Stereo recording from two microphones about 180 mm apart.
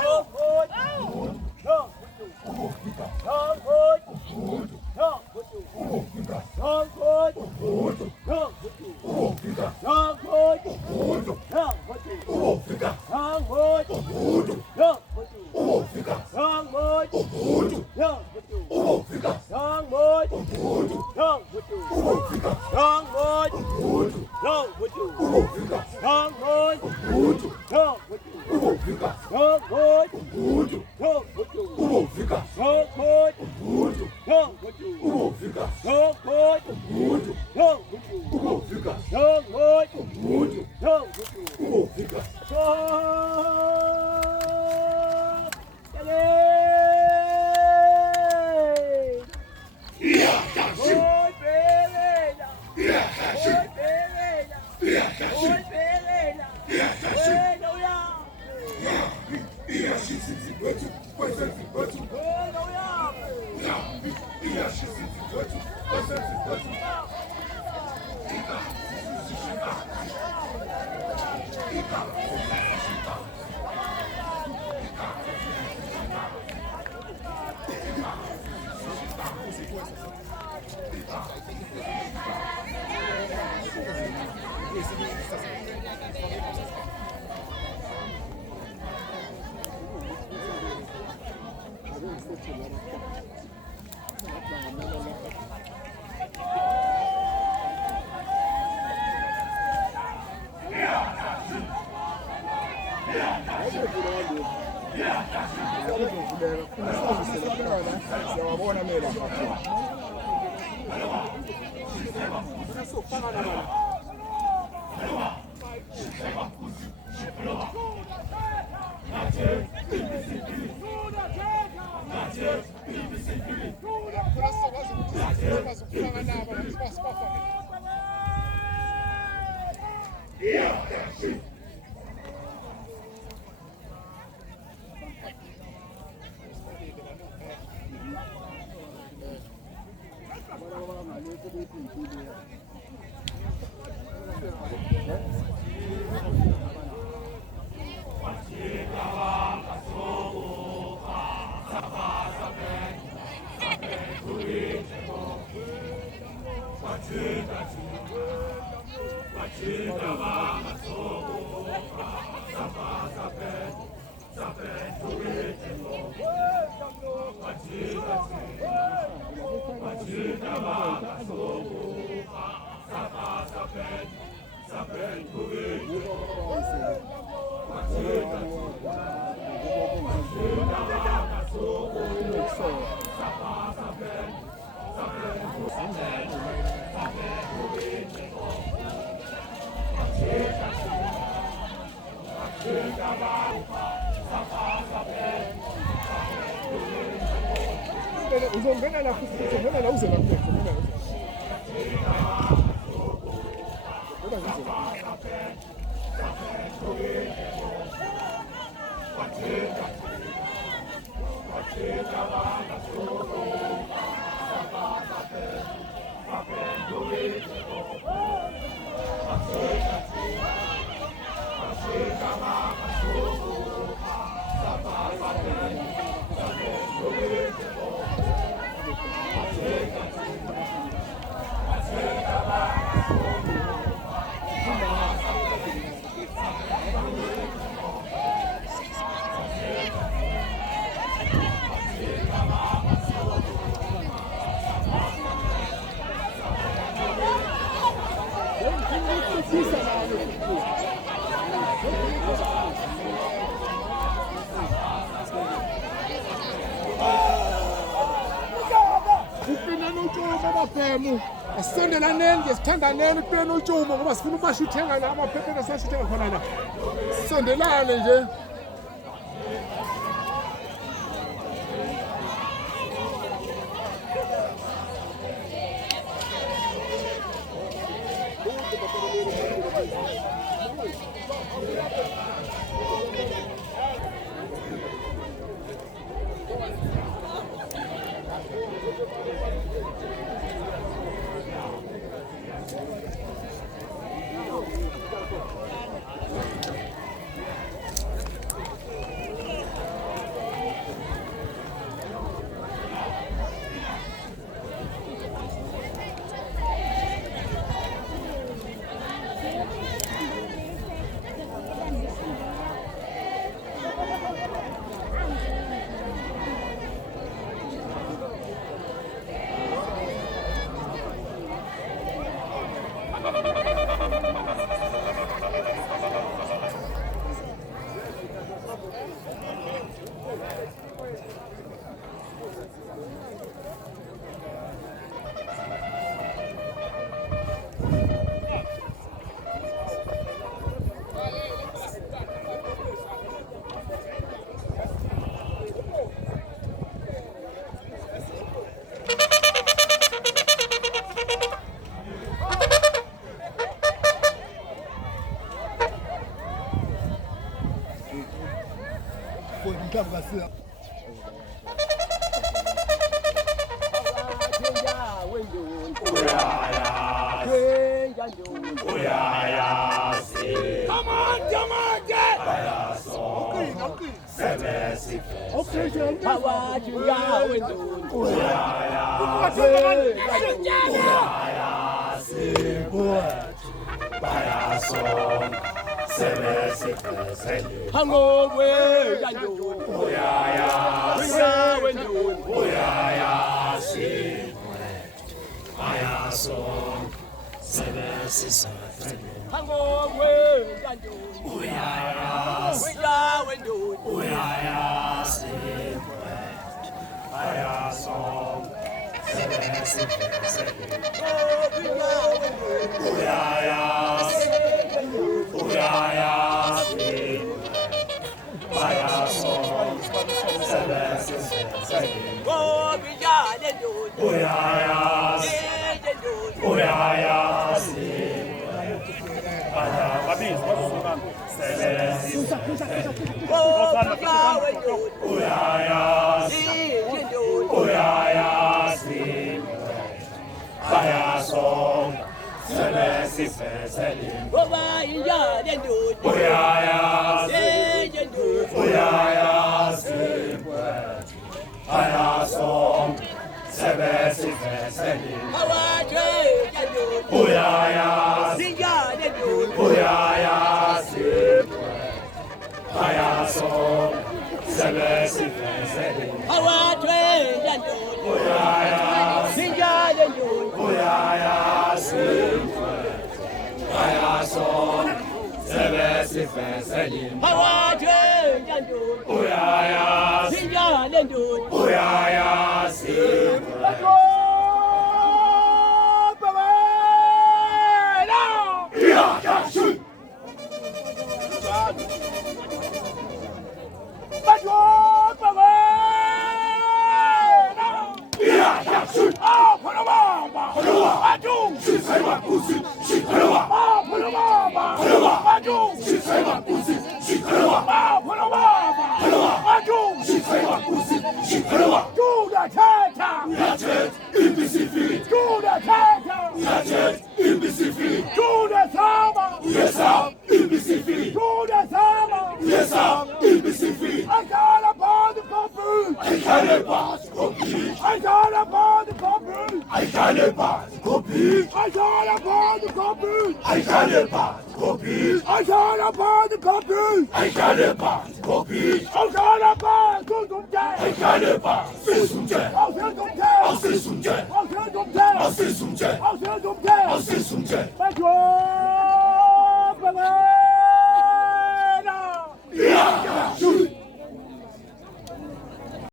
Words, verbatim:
Uzombena la kusikia la uzo la kusikia. Asonde la nende sithanda nene pena utshumo ngoba sifuna umasha uthenga la amaphepha esashithenga khona la sondelane nje 干不干事啊？天涯问君不呀呀，天涯问不呀呀，是。Come on, come on, get. 可以，可以。什么是？我可以。他话天涯问君不呀呀，天涯呀是不？白呀松。Hango we yanyo oyaya wisa wenyo oyaya si aya so sebe sisa Hango we yanyo oyaya wisa wenyo oyaya si aya so sebe sisa oyaya Oyaya si Baya song Sebe sebe Oh biya lenyo Oyaya si Oyaya si Baya Rabis Sebe sebe Oh biya lenyo Oyaya si Oyaya si Baya song Sebe sebe sebe Oyaya si Oyaya si Aya song Sebe sebe sebe Oyaya si Oyaya si Aya song Sebe sebe sebe Oyaya si Oyaya si Aya song Sebe sebe sebe Oyaya si Oyaya si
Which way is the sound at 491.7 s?
Centre (ahead or behind).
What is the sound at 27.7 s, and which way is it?
Music, 15° left (ahead or behind).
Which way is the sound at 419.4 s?
20° left (ahead or behind).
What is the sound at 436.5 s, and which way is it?
Chatter, 20° left (ahead or behind).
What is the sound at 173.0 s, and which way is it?
Chant, 40° right (ahead or behind).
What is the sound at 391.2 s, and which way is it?
Speech, 20° left (ahead or behind).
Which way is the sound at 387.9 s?
30° left (ahead or behind).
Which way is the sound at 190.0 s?
40° right (ahead or behind).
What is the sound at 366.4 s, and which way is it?
Music, 5° right (ahead or behind).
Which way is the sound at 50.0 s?
55° left (ahead or behind).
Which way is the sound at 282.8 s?
45° left (ahead or behind).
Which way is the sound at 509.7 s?
Centre (ahead or behind).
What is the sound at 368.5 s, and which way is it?
Bird, 5° left (ahead or behind).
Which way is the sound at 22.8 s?
5° right (ahead or behind).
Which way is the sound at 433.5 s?
20° left (ahead or behind).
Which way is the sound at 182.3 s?
35° right (ahead or behind).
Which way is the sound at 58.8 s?
85° left.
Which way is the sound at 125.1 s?
35° right (ahead or behind).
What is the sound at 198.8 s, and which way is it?
Speech, 40° right (ahead or behind).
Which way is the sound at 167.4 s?
40° right (ahead or behind).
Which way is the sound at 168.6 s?
40° right (ahead or behind).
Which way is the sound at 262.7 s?
35° right (ahead or behind).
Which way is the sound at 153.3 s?
50° left (ahead or behind).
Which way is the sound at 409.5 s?
60° left (ahead or behind).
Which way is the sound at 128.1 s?
45° right (ahead or behind).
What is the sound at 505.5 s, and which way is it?
Battle cry, 5° right (ahead or behind).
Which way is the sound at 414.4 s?
60° left (ahead or behind).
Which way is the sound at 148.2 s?
40° right (ahead or behind).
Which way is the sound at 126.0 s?
50° left (ahead or behind).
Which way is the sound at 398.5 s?
10° left (ahead or behind).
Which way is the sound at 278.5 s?
45° left (ahead or behind).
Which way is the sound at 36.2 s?
30° left (ahead or behind).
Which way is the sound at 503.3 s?
10° right (ahead or behind).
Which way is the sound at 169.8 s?
45° right (ahead or behind).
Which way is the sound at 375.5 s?
10° left (ahead or behind).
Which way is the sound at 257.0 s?
30° right (ahead or behind).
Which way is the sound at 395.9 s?
25° left (ahead or behind).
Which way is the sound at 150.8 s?
35° right (ahead or behind).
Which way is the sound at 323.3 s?
30° right (ahead or behind).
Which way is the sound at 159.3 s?
40° right (ahead or behind).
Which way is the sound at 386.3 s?
5° right (ahead or behind).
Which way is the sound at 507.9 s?
10° left (ahead or behind).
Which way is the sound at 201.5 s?
40° right (ahead or behind).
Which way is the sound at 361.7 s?
15° right (ahead or behind).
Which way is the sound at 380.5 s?
30° left (ahead or behind).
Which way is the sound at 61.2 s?
25° left (ahead or behind).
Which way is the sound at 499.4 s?
15° left (ahead or behind).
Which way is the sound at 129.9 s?
50° right (ahead or behind).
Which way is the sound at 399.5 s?
25° left (ahead or behind).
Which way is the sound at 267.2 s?
25° right (ahead or behind).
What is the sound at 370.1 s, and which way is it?
Music, 15° left (ahead or behind).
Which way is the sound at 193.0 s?
40° right (ahead or behind).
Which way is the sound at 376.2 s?
20° left (ahead or behind).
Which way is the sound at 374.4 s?
Centre (ahead or behind).